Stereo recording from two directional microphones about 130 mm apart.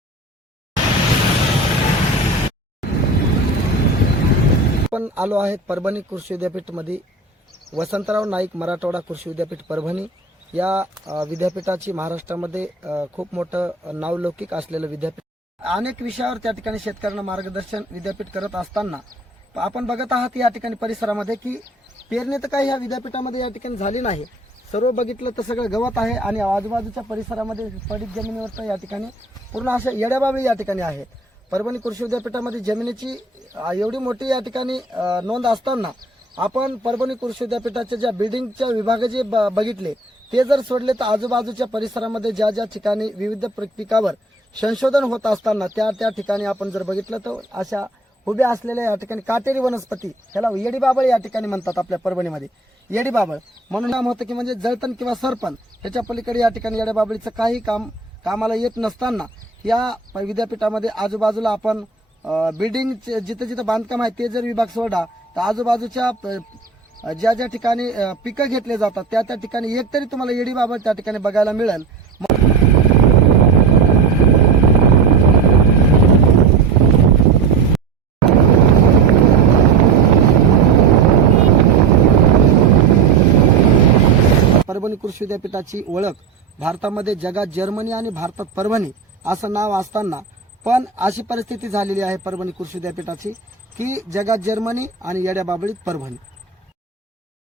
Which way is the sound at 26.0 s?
Centre (ahead or behind).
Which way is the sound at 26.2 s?
10° right (ahead or behind).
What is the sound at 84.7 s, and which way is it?
Speech, 20° right (ahead or behind).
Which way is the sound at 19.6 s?
Centre (ahead or behind).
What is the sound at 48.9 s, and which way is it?
Speech, 20° right (ahead or behind).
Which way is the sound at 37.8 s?
40° right (ahead or behind).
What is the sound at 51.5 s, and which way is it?
Speech, 25° left (ahead or behind).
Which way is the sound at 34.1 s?
35° right (ahead or behind).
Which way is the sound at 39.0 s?
40° right (ahead or behind).